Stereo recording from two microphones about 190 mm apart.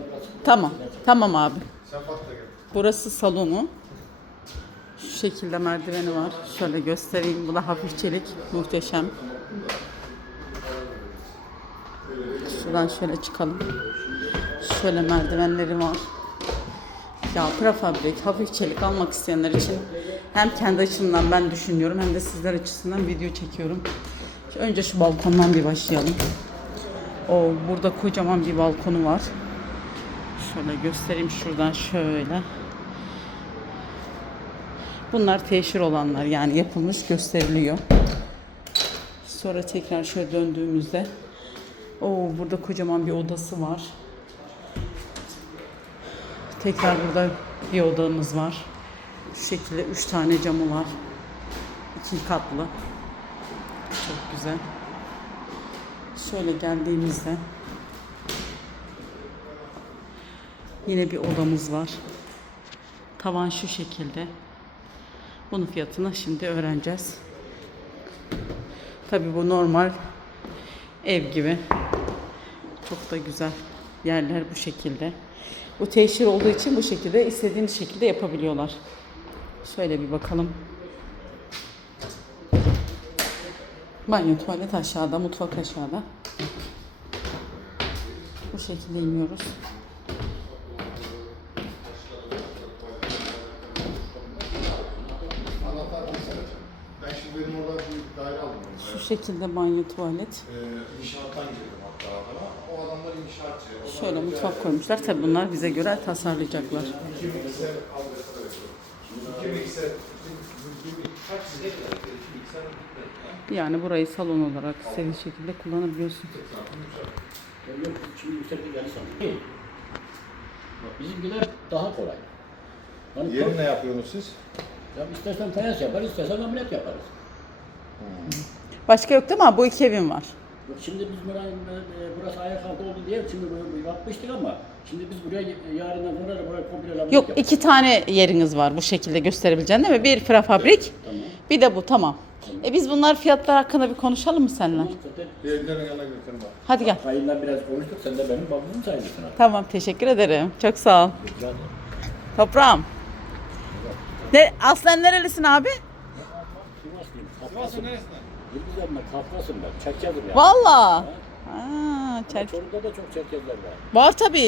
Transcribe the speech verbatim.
Tamam. Tamam abi. Burası salonu. Şu şekilde merdiveni var. Şöyle göstereyim. Bu da hafif çelik. Muhteşem. Şuradan şöyle çıkalım. Şöyle merdivenleri var. Ya prefabrik, hafif çelik almak isteyenler için hem kendi açımdan ben düşünüyorum hem de sizler açısından video çekiyorum. Önce şu balkondan bir başlayalım. O burada kocaman bir balkonu var. Şöyle göstereyim şuradan şöyle. Bunlar teşhir olanlar, yani yapılmış, gösteriliyor. Sonra tekrar şöyle döndüğümüzde o burada kocaman bir odası var. Tekrar burada bir odamız var. Şu şekilde üç tane camı var. İki katlı. Çok güzel. Şöyle geldiğimizde yine bir odamız var. Tavan şu şekilde. Bunun fiyatını şimdi öğreneceğiz. Tabii bu normal ev gibi. Çok da güzel. Yerler bu şekilde. Bu teşhir olduğu için bu şekilde istediğiniz şekilde yapabiliyorlar. Şöyle bir bakalım. Banyo, tuvalet aşağıda, mutfak aşağıda. Bu şekilde iniyoruz. Şu şekilde banyo, tuvalet. Şöyle mutfak koymuşlar. Tabii bunlar bize göre tasarlayacaklar. Yani burayı salon olarak istediğin şekilde kullanabiliyorsun. Bizimkiler daha kolay. Yani yerini ne yapıyorsunuz siz? Ya istersen fayans yaparız, istersen ameliyat yaparız. Hmm. Başka yok değil mi? Bu iki evin var. Yok, şimdi biz buraya, burası ayak altı oldu diye şimdi böyle yapmıştık ama şimdi biz buraya yarından sonra da buraya komple ameliyat yok, yapalım. İki tane yeriniz var bu şekilde gösterebileceğin değil mi? Bir prefabrik, evet, tamam. Bir de bu, tamam. Tamam. E biz bunlar fiyatlar hakkında bir konuşalım mı seninle? Tamam, diğerlerine yana götürme. Hadi gel. Hayırdan biraz konuştuk, sen de benim babamın sayılısın. Tamam, teşekkür ederim. Çok sağ ol. Toprağım. Ne, aslen nerelisin abi? Sivaslıyım. Sivas'ın neresinden? Yıldızlar'ın Kafkas'ım ben. Çerkezim yani. Valla. Ha, Çerkez. Çorum'da da çok Çerkezler var. Var tabii.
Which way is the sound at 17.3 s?
20° left (ahead or behind).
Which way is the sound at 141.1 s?
Centre (ahead or behind).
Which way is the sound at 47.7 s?
5° left (ahead or behind).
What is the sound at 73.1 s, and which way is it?
A man's voice, 10° left (ahead or behind).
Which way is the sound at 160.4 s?
20° left (ahead or behind).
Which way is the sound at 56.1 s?
20° left (ahead or behind).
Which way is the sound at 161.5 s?
10° left (ahead or behind).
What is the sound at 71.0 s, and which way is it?
A woman's voice, centre (ahead or behind).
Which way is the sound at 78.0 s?
Centre (ahead or behind).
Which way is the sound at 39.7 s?
30° left (ahead or behind).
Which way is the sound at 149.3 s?
10° left (ahead or behind).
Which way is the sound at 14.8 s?
20° left (ahead or behind).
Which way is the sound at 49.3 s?
15° left (ahead or behind).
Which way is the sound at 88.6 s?
20° left (ahead or behind).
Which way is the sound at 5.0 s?
25° left (ahead or behind).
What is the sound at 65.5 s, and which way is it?
Speech, 5° left (ahead or behind).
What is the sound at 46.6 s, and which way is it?
Speech, 15° left (ahead or behind).